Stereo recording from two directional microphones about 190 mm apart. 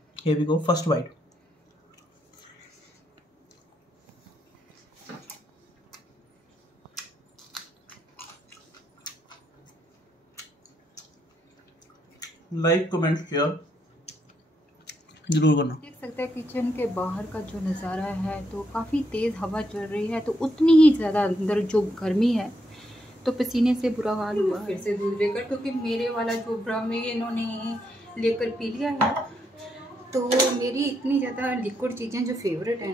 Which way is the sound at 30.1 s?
15° right (ahead or behind).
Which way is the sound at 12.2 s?
20° left (ahead or behind).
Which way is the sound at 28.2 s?
Centre (ahead or behind).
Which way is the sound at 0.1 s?
25° left (ahead or behind).